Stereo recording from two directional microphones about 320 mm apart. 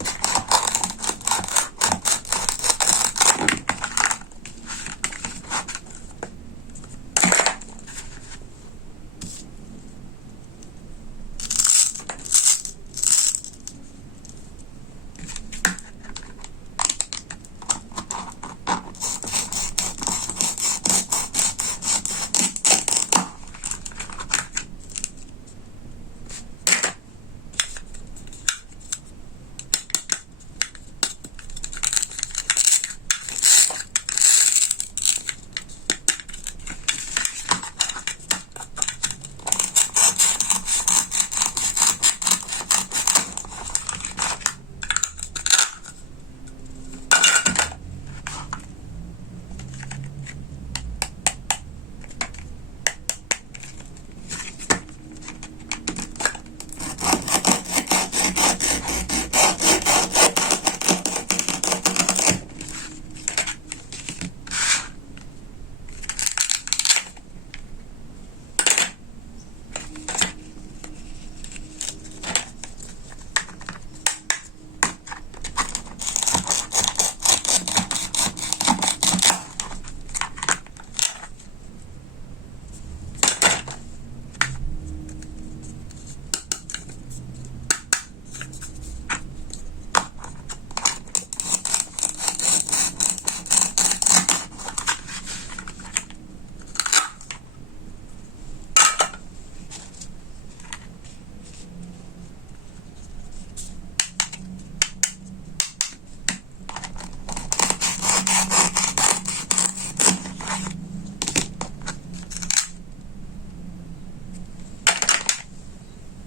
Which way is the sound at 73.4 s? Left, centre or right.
Centre.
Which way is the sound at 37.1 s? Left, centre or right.
Centre.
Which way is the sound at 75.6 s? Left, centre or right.
Centre.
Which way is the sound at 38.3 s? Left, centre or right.
Centre.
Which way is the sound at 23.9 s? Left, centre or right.
Centre.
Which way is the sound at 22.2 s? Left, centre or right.
Centre.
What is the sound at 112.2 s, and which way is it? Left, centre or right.
Scissors, centre.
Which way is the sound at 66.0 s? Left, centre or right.
Centre.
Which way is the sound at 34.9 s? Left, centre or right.
Centre.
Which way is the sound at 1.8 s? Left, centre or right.
Centre.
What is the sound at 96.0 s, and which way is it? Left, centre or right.
Typing, centre.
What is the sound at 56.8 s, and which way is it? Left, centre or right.
Sawing, centre.